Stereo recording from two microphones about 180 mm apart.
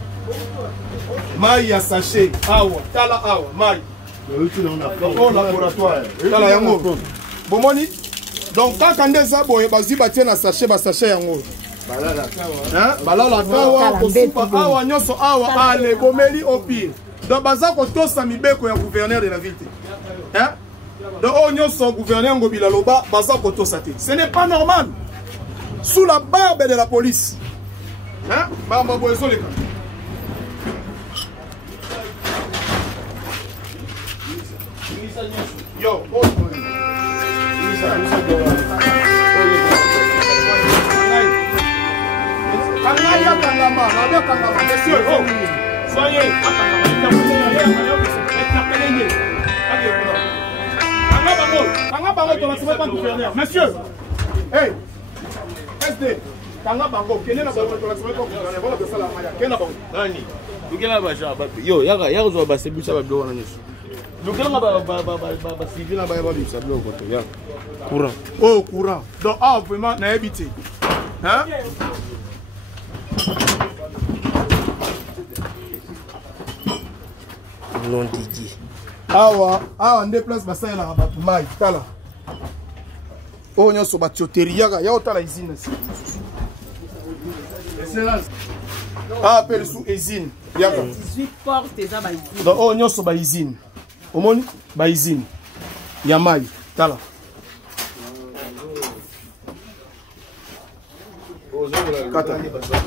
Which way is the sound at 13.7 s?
55° right (ahead or behind).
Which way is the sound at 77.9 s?
25° right (ahead or behind).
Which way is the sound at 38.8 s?
55° left (ahead or behind).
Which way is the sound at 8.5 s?
45° right (ahead or behind).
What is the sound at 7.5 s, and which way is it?
Speech, 25° right (ahead or behind).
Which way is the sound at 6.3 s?
45° right (ahead or behind).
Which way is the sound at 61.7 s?
20° right (ahead or behind).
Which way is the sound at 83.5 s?
80° right.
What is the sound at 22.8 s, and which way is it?
Speech, 20° right (ahead or behind).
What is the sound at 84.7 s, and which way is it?
Speech, 20° right (ahead or behind).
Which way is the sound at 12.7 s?
35° right (ahead or behind).